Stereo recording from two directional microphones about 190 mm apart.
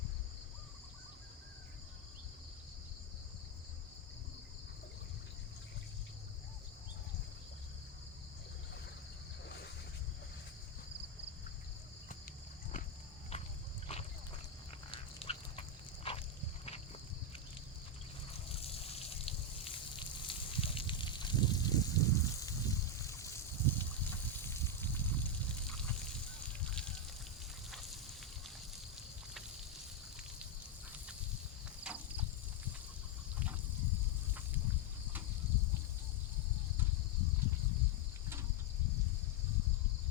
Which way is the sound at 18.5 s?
30° left (ahead or behind).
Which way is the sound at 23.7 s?
10° left (ahead or behind).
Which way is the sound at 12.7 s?
45° left (ahead or behind).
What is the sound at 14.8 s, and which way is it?
Duck, 30° left (ahead or behind).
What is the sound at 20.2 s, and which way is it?
Water, 30° left (ahead or behind).